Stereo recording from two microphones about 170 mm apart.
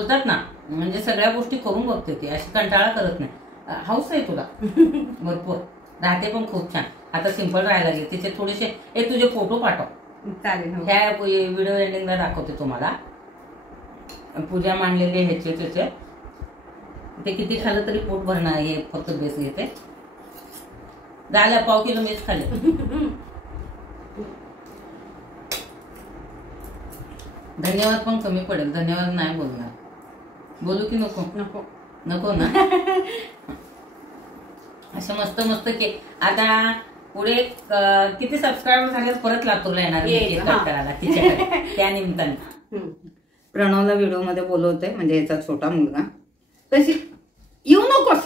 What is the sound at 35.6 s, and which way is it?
A woman's voice, 20° right (ahead or behind).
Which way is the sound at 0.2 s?
20° right (ahead or behind).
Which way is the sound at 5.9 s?
20° right (ahead or behind).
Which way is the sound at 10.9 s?
20° right (ahead or behind).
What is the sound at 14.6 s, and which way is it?
Speech, 20° right (ahead or behind).